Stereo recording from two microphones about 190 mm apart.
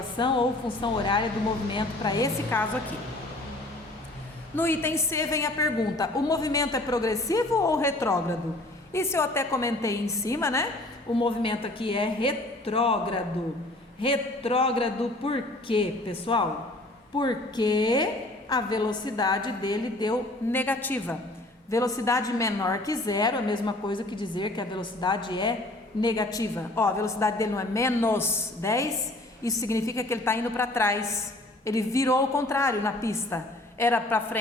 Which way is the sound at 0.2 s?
25° left (ahead or behind).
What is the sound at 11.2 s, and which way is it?
A man's voice, 25° left (ahead or behind).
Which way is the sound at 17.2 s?
20° left (ahead or behind).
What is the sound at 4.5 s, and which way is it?
A woman's voice, 10° left (ahead or behind).